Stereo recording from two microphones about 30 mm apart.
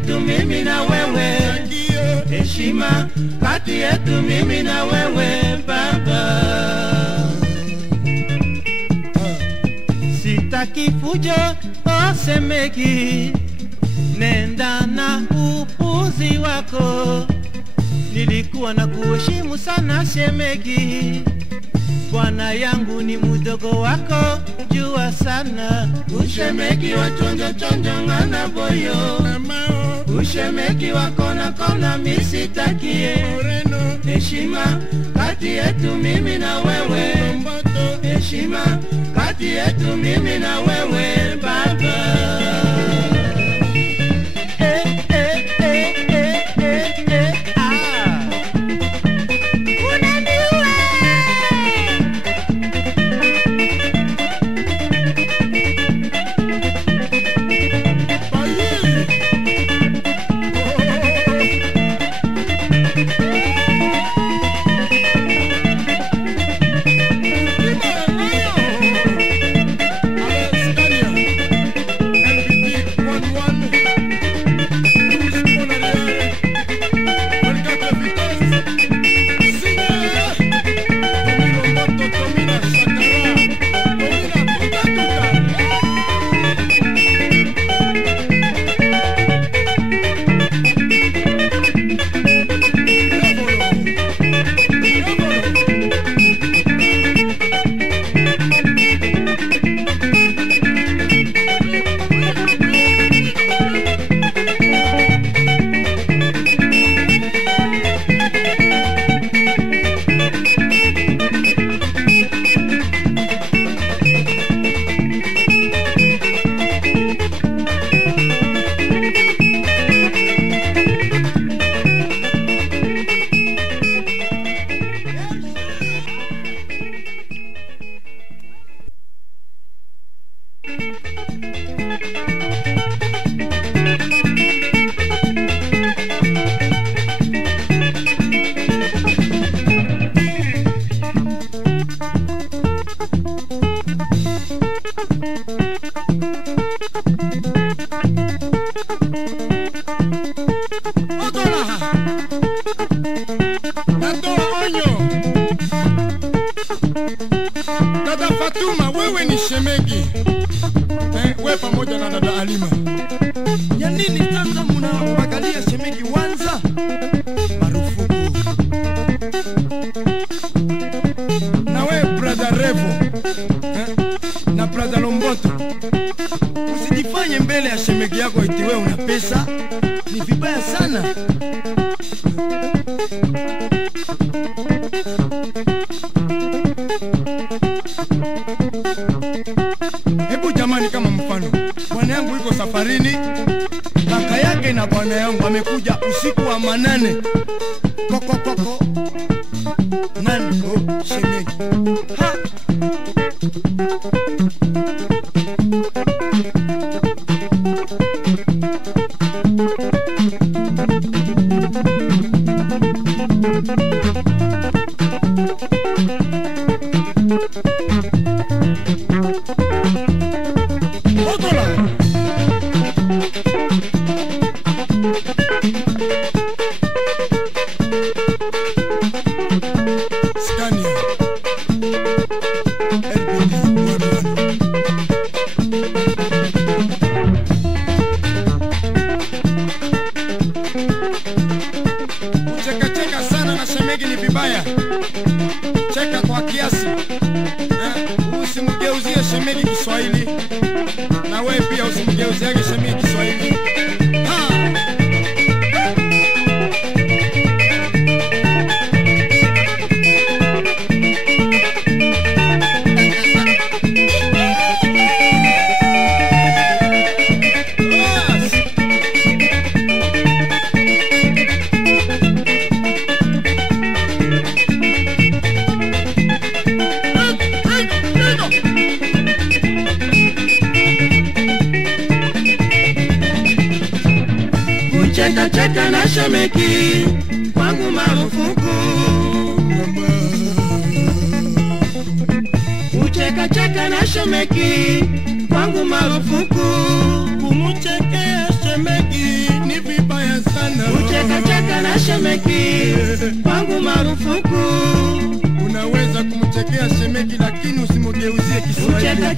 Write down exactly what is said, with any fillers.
Mimi na wewe, heshima kati yetu mimi na wewe baba. Sitaki fujo osemeki, nenda na upuzi wako. Nilikuwa na kuheshimu sana shemeki, bwana yangu ni mdogo wako, jua sana. Ushemeki wa chonjo chonjo ngana boyo, ushemeki wa kona kona misitakie. Heshima kati yetu mimi na wewe, heshima kati yetu mimi na wewe baba. Dada Fatuma, wewe ni shemegi. Eh, wewe pamoja na dada Alima. Ya nini sasa mnawagalia shemegi wanza? Marufuku. Na wewe brother Revo. Eh? Na brother Lomboto. Usijifanye mbele ya shemegi yako eti wewe una pesa. Ni vibaya sana. Hebu jamani kama mfano, bwana yangu yuko safarini, kaka yake na bwana yangu wamekuja usiku wa manane. Koko koko. Nani oh, shemegi. Ha. Cheka kwa kiasi. Eh, usimgeuzie shemegi Kiswahili. Na wewe pia usimgeuzie shemegi Kiswahili. Cheka cheka na shemegi kwangu marufuku. Ucheka cheka na shemegi kwangu marufuku. Kumuchekea shemegi ni vibaya sana. Ucheka cheka na shemegi kwangu marufuku. Unaweza kumchekea shemegi lakini usimgeuzie Kiswahili.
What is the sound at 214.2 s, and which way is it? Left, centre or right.
Music, right.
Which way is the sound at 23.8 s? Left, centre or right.
Right.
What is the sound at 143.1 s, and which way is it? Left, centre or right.
Music, right.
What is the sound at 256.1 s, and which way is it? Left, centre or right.
Music, right.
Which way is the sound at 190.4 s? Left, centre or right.
Right.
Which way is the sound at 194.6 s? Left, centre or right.
Right.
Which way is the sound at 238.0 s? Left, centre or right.
Right.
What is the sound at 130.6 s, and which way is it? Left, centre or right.
Music, right.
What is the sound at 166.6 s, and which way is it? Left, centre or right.
Music, right.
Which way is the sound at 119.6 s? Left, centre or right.
Right.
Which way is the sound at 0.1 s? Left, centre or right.
Right.